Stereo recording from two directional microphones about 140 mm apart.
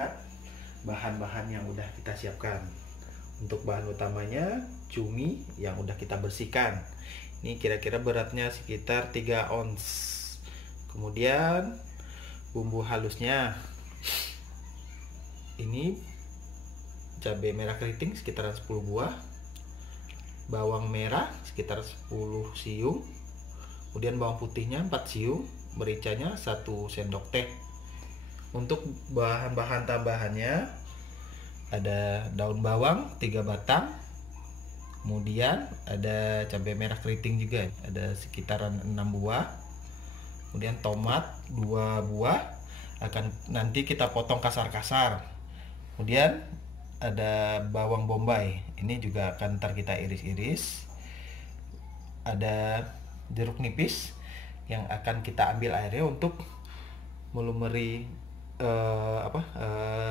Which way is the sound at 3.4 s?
60° right (ahead or behind).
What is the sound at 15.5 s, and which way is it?
Speech, 50° right (ahead or behind).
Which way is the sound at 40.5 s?
60° right (ahead or behind).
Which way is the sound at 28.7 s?
50° right (ahead or behind).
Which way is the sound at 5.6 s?
45° right (ahead or behind).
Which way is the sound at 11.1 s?
45° right (ahead or behind).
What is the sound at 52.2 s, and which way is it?
A man's voice, 55° right (ahead or behind).